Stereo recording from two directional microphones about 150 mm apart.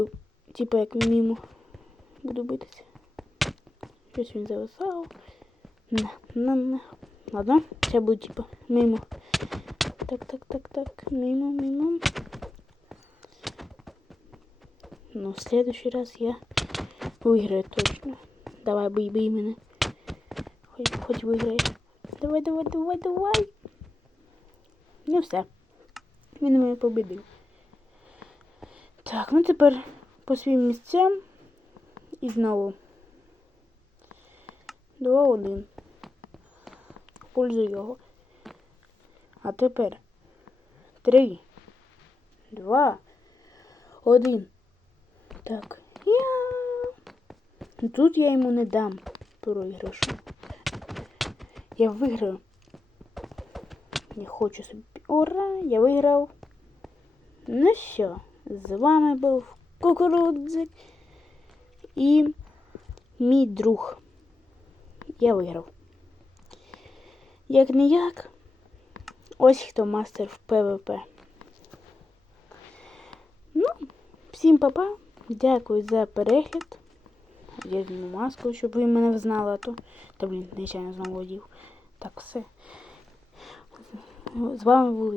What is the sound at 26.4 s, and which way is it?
Speech, 15° right (ahead or behind).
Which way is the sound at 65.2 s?
5° left (ahead or behind).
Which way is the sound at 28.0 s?
5° right (ahead or behind).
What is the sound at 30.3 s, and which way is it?
Speech, 15° right (ahead or behind).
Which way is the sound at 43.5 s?
25° left (ahead or behind).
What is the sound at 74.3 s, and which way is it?
Speech, centre (ahead or behind).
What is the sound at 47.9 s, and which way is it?
Speech, 15° left (ahead or behind).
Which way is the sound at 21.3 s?
Centre (ahead or behind).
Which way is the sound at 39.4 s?
15° right (ahead or behind).